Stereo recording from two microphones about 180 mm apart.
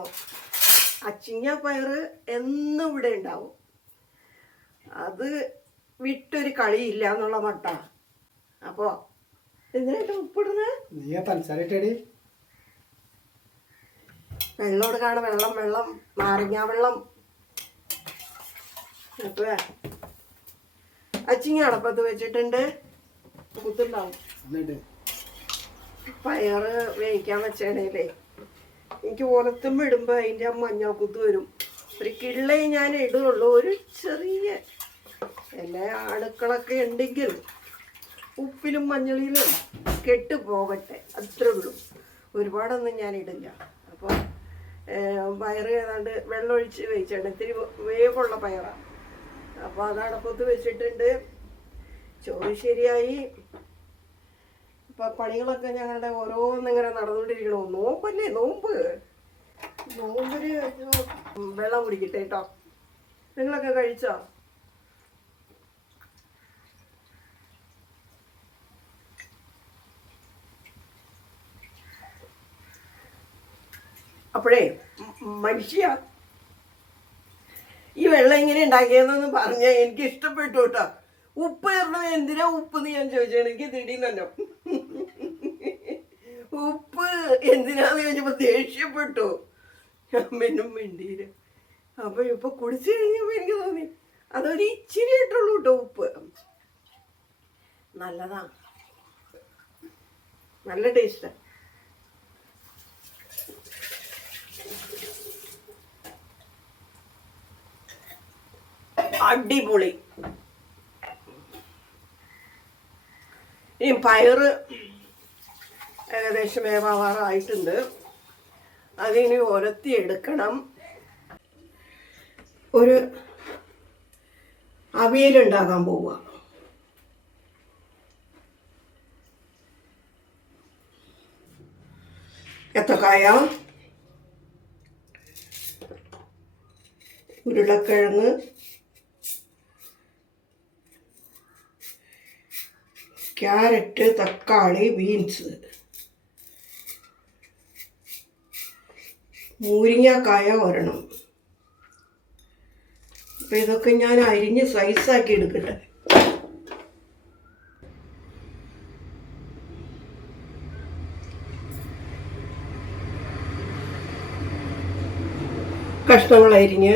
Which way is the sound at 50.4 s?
10° right (ahead or behind).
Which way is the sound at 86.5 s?
10° right (ahead or behind).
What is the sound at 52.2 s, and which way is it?
Speech, 15° right (ahead or behind).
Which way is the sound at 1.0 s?
5° right (ahead or behind).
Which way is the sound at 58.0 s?
15° right (ahead or behind).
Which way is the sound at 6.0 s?
5° right (ahead or behind).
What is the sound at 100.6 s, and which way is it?
Speech, 5° right (ahead or behind).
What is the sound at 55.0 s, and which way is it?
A woman's voice, 20° left (ahead or behind).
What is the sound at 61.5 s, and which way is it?
Speech, 15° right (ahead or behind).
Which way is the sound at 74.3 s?
10° right (ahead or behind).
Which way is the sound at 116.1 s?
5° right (ahead or behind).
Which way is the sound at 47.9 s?
10° right (ahead or behind).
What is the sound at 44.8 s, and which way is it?
Speech, 10° right (ahead or behind).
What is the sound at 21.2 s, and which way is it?
A woman's voice, 15° right (ahead or behind).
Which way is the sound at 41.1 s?
15° right (ahead or behind).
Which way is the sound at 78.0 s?
5° right (ahead or behind).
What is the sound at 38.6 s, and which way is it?
Speech, 5° left (ahead or behind).